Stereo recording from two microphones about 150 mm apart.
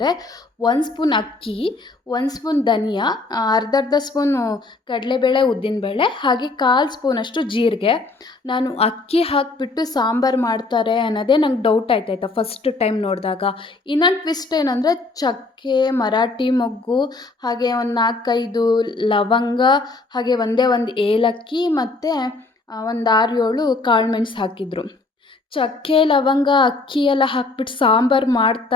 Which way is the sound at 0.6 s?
30° left (ahead or behind).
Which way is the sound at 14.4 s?
25° left (ahead or behind).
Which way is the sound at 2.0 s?
25° left (ahead or behind).